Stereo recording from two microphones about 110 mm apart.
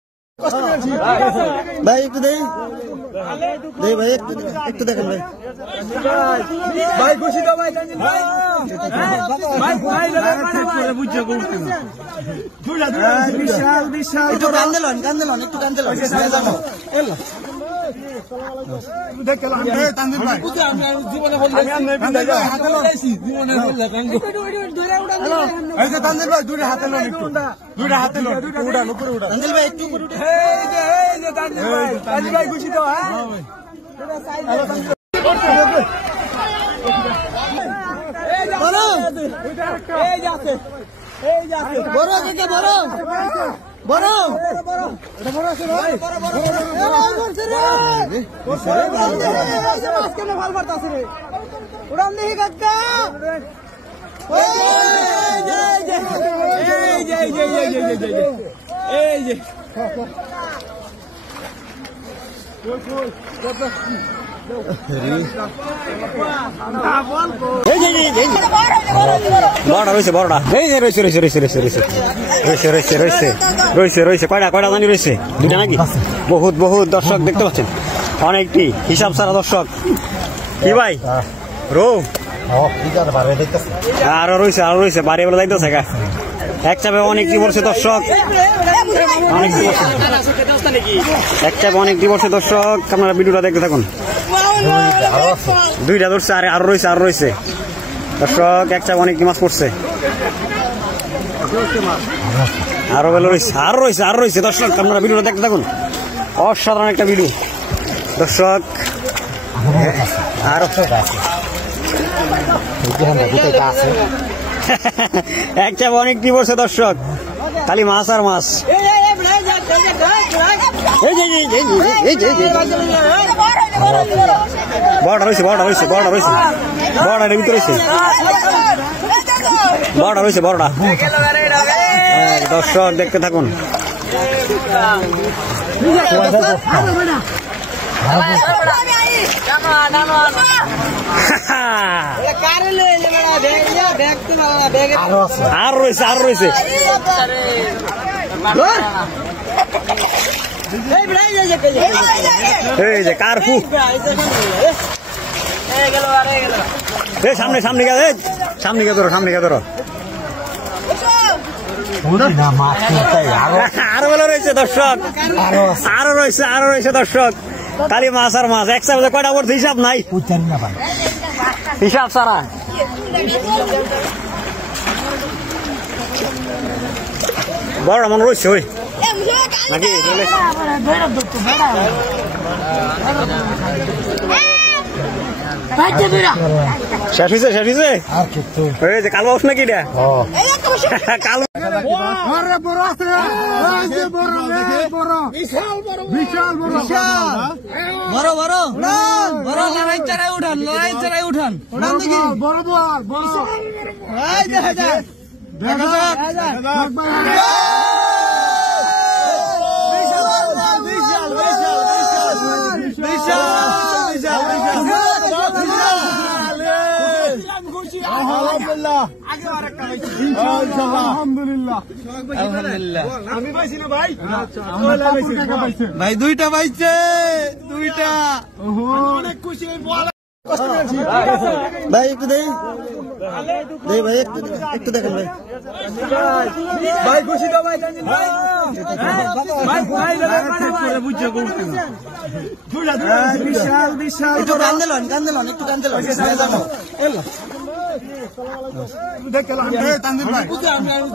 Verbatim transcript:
ভাই একটু দেই দেই ভাই একটু একটু দেখেন ভাই ভাই খুশি তো ভাই ভাই ভাই ভাই করে বুঝছো করতে না দুলা দুলা বিশাল বিশাল একটু গান দিলন গান দিলন একটু গান দিলন জানো এলো দেখলাম এই তানজিম ভাই আমি জীবনে হল দেখি হাতে লাগাইছি জীবনে হল গান ধরে উড়ান এই যে তানজিম ভাই দুইটা হাতে লন একটু দুইটা হাতে লন উড়ান উপরে উড়ান তানজিম ভাই একটু উপরে এই যে এই যে তানজিম ভাই তানজিম ভাই খুশি তো হ্যাঁ বড় এই যাচ্ছে এই যাচ্ছে বড় কাকা বড় বড় বড় এটা বড় আছে ভাই বড় বড় এই করছে রে করছে রে মাছ কেন ভাল মারতাছে রে উড়ান দেখি কাকা এই যে এই যে এই যে এই যে এই যে এই যে কই কই কত বড় রয়েছে বড়টা এই যে রয়েছে রয়েছে রয়েছে রয়েছে রয়েছে রয়েছে রয়েছে রয়েছে রয়েছে কয়টা কয়টা জানি রয়েছে দুটা নাকি বহুত বহুত দর্শক দেখতে পাচ্ছেন অনেকটি হিসাব ছাড়া দর্শক কি ভাই রো আরো রয়েছে আরো রয়েছে বাড়ি বেলা যাইতেছে গা এক চাপে অনেক দিবসে দর্শক অনেক দিবসে এক চাপে অনেক দিবসে দর্শক আপনারা ভিডিওটা দেখতে থাকুন দুইটা ধরছে আরে আরো রয়েছে আরো রয়েছে দর্শক এক চাপ অনেক মাছ পড়ছে আরো বেলা রয়েছে আরো রয়েছে আরো রয়েছে দর্শক আপনারা ভিডিওটা দেখতে থাকুন অসাধারণ একটা ভিডিও দর্শক আরো এক চাপ অনেক দিবসে দর্শক খালি মাছ আর মাছ বড়টা রয়েছে বড়টা রয়েছে বড়টা রয়েছে বড়টা এর ভিতরে রয়েছে বড়টা রয়েছে বড়টা দর্শক দেখতে থাকুন আর রয়েছে আর রয়েছে এই যে কারফু সামনে সামনে গেছে সামনে গে ধরো সামনে গে ধরো আরো বেলা রয়েছে দর্শক আরো রয়েছে আরো রয়েছে দর্শক খালি মাছ আর মাছ এক সাথে কয়টা পড়ছে হিসাব নাই হিসাব সারা বড় মনে রয়েছে ওই নাকি শেষ হয়েছে শেষ হয়েছে কাল বাবুস নাকি এটা কাল বড় বড় বড় লড়াই চড়াই উঠান লড়াই চড়াই উঠান উঠান দেখি বড় বড় ভাই দুইটা পাইছে দুইটা অনেক খুশি ভাই একটু দেই দেই ভাই একটু একটু দেখেন ভাই ভাই খুশি তো ভাই ভাই ভাই ভাই করে বুঝছো করতে না দুলা দুলা বিশাল বিশাল একটু গান দিলন গান দিলন একটু গান দিলন জানো এলো দেখলাম এই তানজিম ভাই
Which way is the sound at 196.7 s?
5° left (ahead or behind).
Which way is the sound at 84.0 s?
20° left (ahead or behind).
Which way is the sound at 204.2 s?
Centre (ahead or behind).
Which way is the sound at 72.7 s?
25° left (ahead or behind).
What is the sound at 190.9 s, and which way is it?
Speech, 15° left (ahead or behind).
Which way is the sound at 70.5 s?
45° left (ahead or behind).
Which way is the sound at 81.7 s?
Centre (ahead or behind).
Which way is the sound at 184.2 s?
25° left (ahead or behind).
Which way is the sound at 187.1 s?
35° left (ahead or behind).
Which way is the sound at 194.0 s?
Centre (ahead or behind).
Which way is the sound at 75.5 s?
55° left (ahead or behind).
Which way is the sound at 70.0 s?
30° left (ahead or behind).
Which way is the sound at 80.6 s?
20° left (ahead or behind).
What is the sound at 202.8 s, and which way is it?
Speech, 40° left (ahead or behind).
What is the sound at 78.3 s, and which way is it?
Speech, 25° left (ahead or behind).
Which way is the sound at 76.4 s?
40° left (ahead or behind).